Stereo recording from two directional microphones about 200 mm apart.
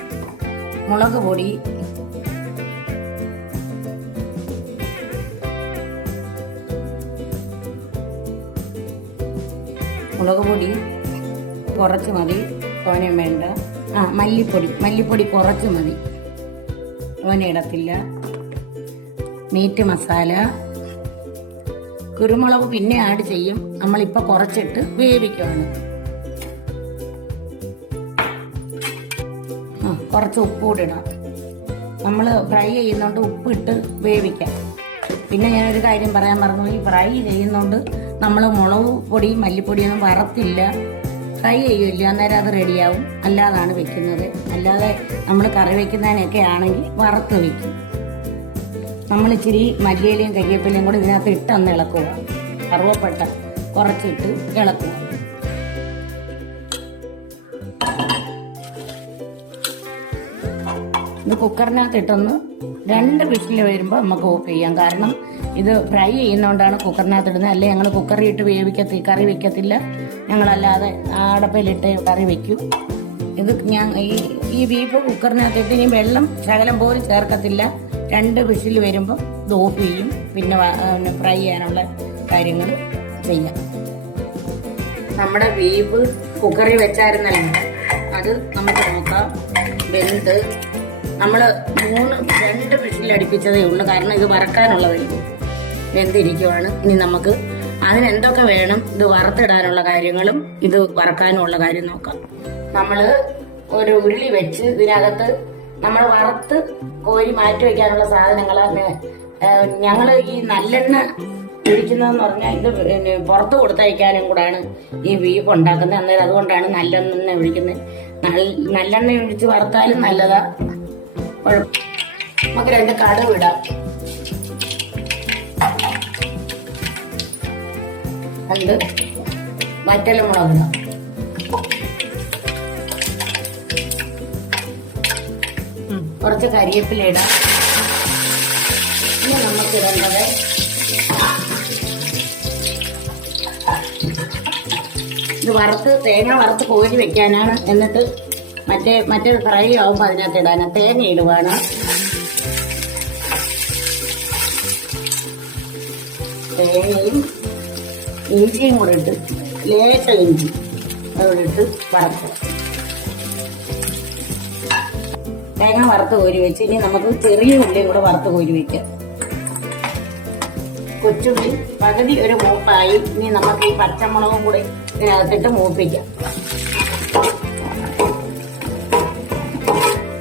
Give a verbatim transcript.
முளகு பொடி, മുളക് പൊടി കുറച്ച് മതി, തോനെ വേണ്ട. ആ മല്ലിപ്പൊടി മല്ലിപ്പൊടി കുറച്ച് മതി, തോനെ ഇടത്തില്ല. മീറ്റ് മസാല, കുരുമുളക് പിന്നെ ആഡ് ചെയ്യും, നമ്മളിപ്പോൾ കുറച്ചിട്ട് വേവിക്കുകയാണ്. ആ കുറച്ച് ഉപ്പ് കൂടി ഇടാം, നമ്മൾ ഫ്രൈ ചെയ്യുന്നതുകൊണ്ട് ഉപ്പിട്ട് വേവിക്കാം. പിന്നെ ഞാനൊരു കാര്യം പറയാൻ മറന്നു, ഈ ഫ്രൈ ചെയ്യുന്നതുകൊണ്ട് നമ്മൾ മുളക് പൊടി മല്ലിപ്പൊടിയൊന്നും വറത്തില്ല, ഫ്രൈ ചെയ്യില്ല, അന്നേരം അത് റെഡിയാവും. അല്ലാതാണ് വെക്കുന്നത്. അല്ലാതെ നമ്മൾ കറി വയ്ക്കുന്നതിനൊക്കെ ആണെങ്കിൽ വറുത്ത് വയ്ക്കും. നമ്മൾ ഇച്ചിരി മല്ലിയിലയും കരിവേപ്പിലയും കൂടി ഇതിനകത്ത് ഇട്ടൊന്ന് ഇളക്കുക, കറുവപ്പട്ട കുറച്ചിട്ട് ഇളക്കുക. ഇത് കുക്കറിനകത്ത് ഇട്ടൊന്ന് രണ്ട് വിസിൽ വരുമ്പോൾ നമുക്ക് ഓഫ് ചെയ്യാം. കാരണം ഇത് ഫ്രൈ ചെയ്യുന്നതുകൊണ്ടാണ് കുക്കറിനകത്ത് ഇടുന്നത്. അല്ലെങ്കിൽ ഞങ്ങൾ കുക്കറിൽ ഇട്ട് വേവിക്കത്തി കറി വെക്കത്തില്ല, ഞങ്ങളല്ലാതെ അടപ്പിലിട്ട് കറി വെക്കും. ഇത് ഞാൻ ഈ ഈ ബീഫ് കുക്കറിനകത്തിട്ട് ഇനി വെള്ളം ശകലം പോലും ചേർക്കത്തില്ല. രണ്ട് വിസിൽ വരുമ്പോൾ ഇത് ഓഫ് ചെയ്യും. പിന്നെ ഫ്രൈ ചെയ്യാനുള്ള കാര്യങ്ങൾ ചെയ്യാം. നമ്മുടെ ബീഫ് കുക്കറിൽ വെച്ചായിരുന്നല്ലോ, അത് നമുക്ക് നോക്കാം. വെന്ത് നമ്മൾ മൂന്ന് രണ്ട് വിസിൽ അടുപ്പിച്ചതേ ഉള്ളൂ, കാരണം ഇത് വറക്കാനുള്ളതേ വെന്തിരിക്കുവാണ്. ഇനി നമുക്ക് അതിനെന്തൊക്കെ വേണം, ഇത് വറുത്തിടാനുള്ള കാര്യങ്ങളും ഇത് വറക്കാനുമുള്ള കാര്യം നോക്കാം. നമ്മൾ ഒരു ഉരുളി വെച്ച് ഇതിനകത്ത് നമ്മൾ വറുത്ത് കോരി മാറ്റി വയ്ക്കാനുള്ള സാധനങ്ങളാണ്. ഞങ്ങൾ ഈ നല്ലെണ്ണ ഒഴിക്കുന്നതെന്ന് പറഞ്ഞാൽ ഇത് പിന്നെ പുറത്ത് കൊടുത്തയക്കാനും കൂടാണ് ഈ ബീഫ് ഉണ്ടാക്കുന്നത്. അന്നേരം അതുകൊണ്ടാണ് നല്ലെണ്ണ ഒഴിക്കുന്നത്. നല്ലെണ്ണ ഒഴിച്ച് വറുത്താലും നല്ലതാ. നമുക്ക് രണ്ട് കടുക് ഇടാം, രണ്ട് വറ്റൽമുളക് ഇടാം, കുറച്ച് കരിവേപ്പില ഇടാം. ഇനി നമുക്ക് ഇടേണ്ടത് ഇത് വറുത്ത് തേങ്ങ വറുത്ത് കോരി വെക്കാനാണ്. എന്നിട്ട് മറ്റേ മറ്റേ ഫ്രൈ ആവുമ്പോൾ അതിനകത്ത് ഇടാനാ. തേങ്ങ ഇടുവാണ്. തേങ്ങയും ഇഞ്ചിയും കൂടെ ഇട്ട്, ലേശ ഇഞ്ചി അതുകൂടെ ഇട്ട് വറുക്കുക. തേങ്ങ വറുത്ത് കോരി വെച്ച് ഇനി നമുക്ക് ചെറിയ ഉള്ളിയും കൂടെ വറുത്ത് കോരി വെക്കാം. കൊച്ചുള്ളി പകുതി ഒരു മൂപ്പായി. ഇനി നമുക്ക് ഈ പച്ചമുളകും കൂടി ഇതിനകത്തിട്ട് മൂപ്പിക്കാം.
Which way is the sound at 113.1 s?
55° right (ahead or behind).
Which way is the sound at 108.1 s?
55° right (ahead or behind).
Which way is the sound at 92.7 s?
70° right (ahead or behind).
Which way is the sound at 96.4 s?
70° right (ahead or behind).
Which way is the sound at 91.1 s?
65° right (ahead or behind).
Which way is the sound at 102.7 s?
60° right (ahead or behind).